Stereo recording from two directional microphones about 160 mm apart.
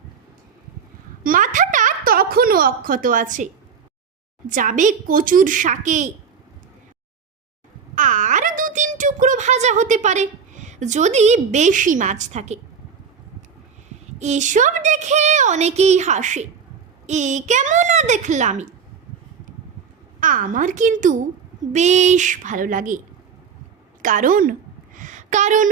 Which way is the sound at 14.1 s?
45° right (ahead or behind).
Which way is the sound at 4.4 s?
55° right (ahead or behind).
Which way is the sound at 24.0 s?
55° right (ahead or behind).